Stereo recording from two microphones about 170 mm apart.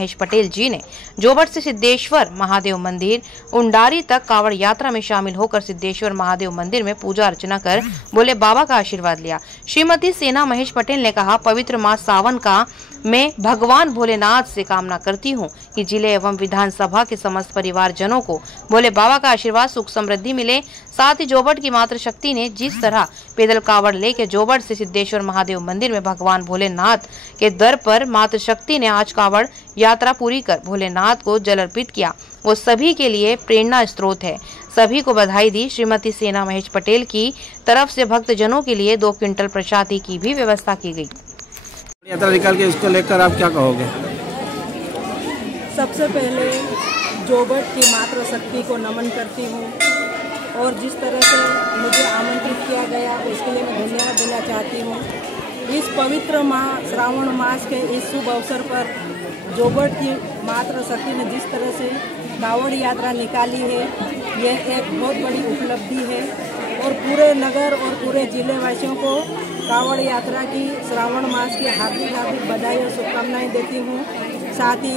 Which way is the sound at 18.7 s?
5° left (ahead or behind).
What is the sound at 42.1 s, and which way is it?
Speech, 15° right (ahead or behind).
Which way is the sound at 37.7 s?
5° left (ahead or behind).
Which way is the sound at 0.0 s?
5° left (ahead or behind).